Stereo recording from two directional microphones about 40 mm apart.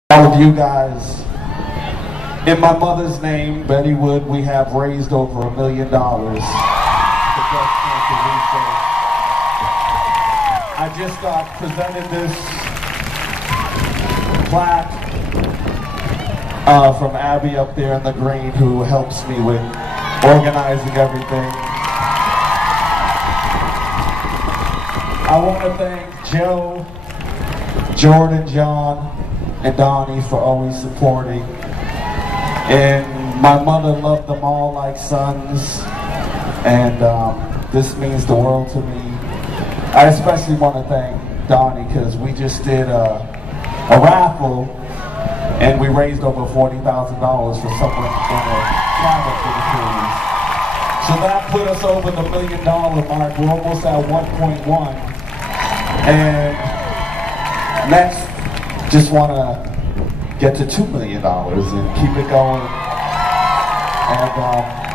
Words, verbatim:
All of you guys, in my mother's name, Betty Wood, we have raised over a million dollars for breast cancer research. I just got presented this plaque uh, from Abby up there in the green, who helps me with organizing everything. I want to thank Joe, Jordan, John, and Donnie for always supporting. And my mother loved them all like sons, and um, this means the world to me. I especially want to thank Donnie, because we just did a, a raffle and we raised over forty thousand dollars for someone in a travel for the cruise. So that put us over the million dollar mark. We're almost at one point one. And next, just want to get to two million dollars and keep it going. And um,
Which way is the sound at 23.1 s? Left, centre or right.
Centre.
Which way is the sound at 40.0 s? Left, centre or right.
Right.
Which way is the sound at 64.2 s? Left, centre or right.
Centre.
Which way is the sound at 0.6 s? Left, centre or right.
Right.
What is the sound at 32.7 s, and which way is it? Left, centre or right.
A man's voice, right.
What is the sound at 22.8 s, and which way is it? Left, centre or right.
Music, centre.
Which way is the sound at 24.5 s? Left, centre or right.
Centre.